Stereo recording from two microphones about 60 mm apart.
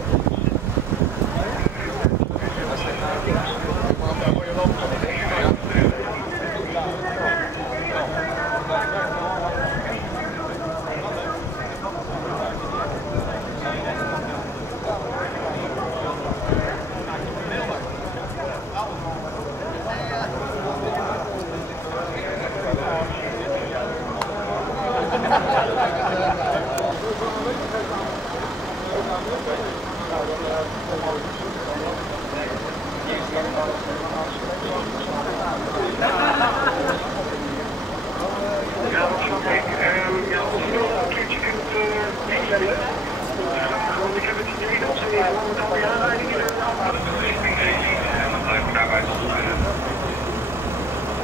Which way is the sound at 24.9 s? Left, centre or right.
Left.